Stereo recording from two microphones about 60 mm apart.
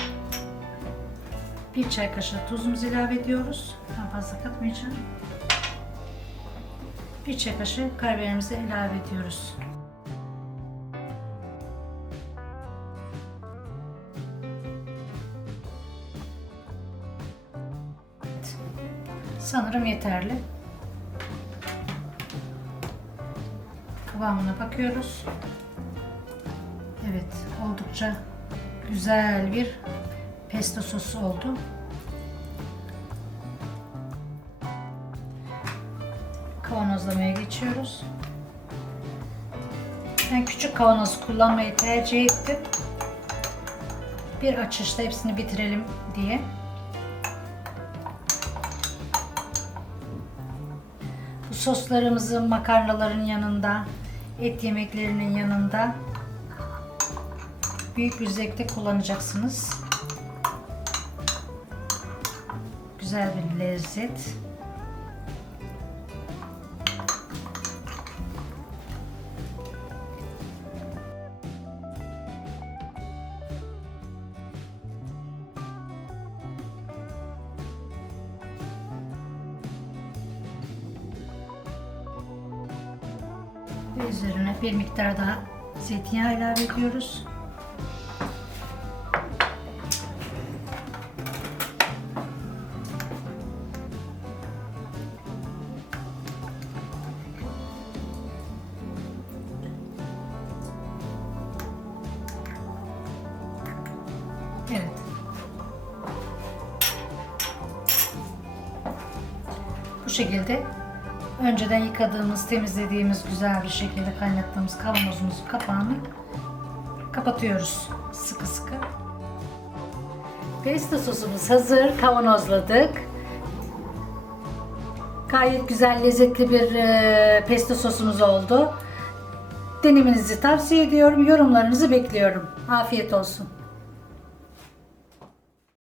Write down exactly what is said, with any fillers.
Bir çay kaşığı tuzumuzu ilave ediyoruz. Daha fazla katmayacağım. Bir çay kaşığı karabiberimizi ilave ediyoruz. Evet. Sanırım yeterli. Kıvamına bakıyoruz. Evet, oldukça güzel bir pesto sosu oldu. Kavanozlamaya geçiyoruz. Ben küçük kavanoz kullanmayı tercih ettim. Bir açışta hepsini bitirelim diye. Bu soslarımızı makarnaların yanında, et yemeklerinin yanında büyük bir zevkle kullanacaksınız. Güzel bir lezzet. Ve üzerine bir miktar daha zeytinyağı ilave ediyoruz. Evet. Bu şekilde önceden yıkadığımız, temizlediğimiz, güzel bir şekilde kaynattığımız kavanozumuzun kapağını kapatıyoruz sıkı sıkı. Pesto sosumuz hazır. Kavanozladık. Gayet güzel, lezzetli bir e, pesto sosumuz oldu. Denemenizi tavsiye ediyorum. Yorumlarınızı bekliyorum. Afiyet olsun.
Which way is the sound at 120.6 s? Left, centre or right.
Left.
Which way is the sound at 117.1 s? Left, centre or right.
Centre.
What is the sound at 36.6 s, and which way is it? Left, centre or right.
Music, centre.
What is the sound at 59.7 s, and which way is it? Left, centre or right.
Cutlery, centre.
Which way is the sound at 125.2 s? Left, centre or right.
Left.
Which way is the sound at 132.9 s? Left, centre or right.
Left.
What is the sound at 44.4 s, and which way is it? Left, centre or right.
Speech, centre.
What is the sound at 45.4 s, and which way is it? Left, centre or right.
A woman's voice, centre.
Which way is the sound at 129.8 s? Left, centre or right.
Left.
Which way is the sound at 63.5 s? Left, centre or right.
Centre.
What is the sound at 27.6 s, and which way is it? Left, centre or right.
Speech, centre.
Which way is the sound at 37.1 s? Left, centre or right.
Centre.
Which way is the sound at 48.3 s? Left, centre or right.
Centre.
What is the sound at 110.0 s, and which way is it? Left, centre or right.
A woman's voice, centre.